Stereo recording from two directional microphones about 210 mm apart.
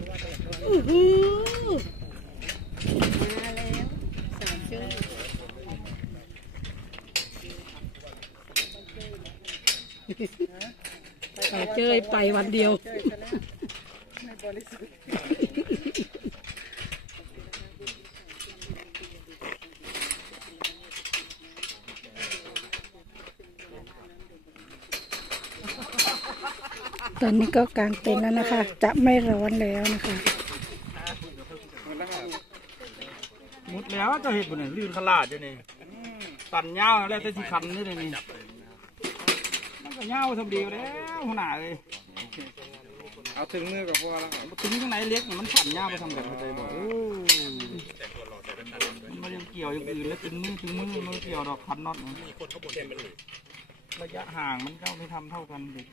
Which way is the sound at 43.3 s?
50° right (ahead or behind).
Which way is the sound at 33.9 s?
10° left (ahead or behind).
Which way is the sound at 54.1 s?
10° left (ahead or behind).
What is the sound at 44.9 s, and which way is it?
Speech, 10° left (ahead or behind).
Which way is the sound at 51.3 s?
10° left (ahead or behind).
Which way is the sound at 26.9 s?
15° right (ahead or behind).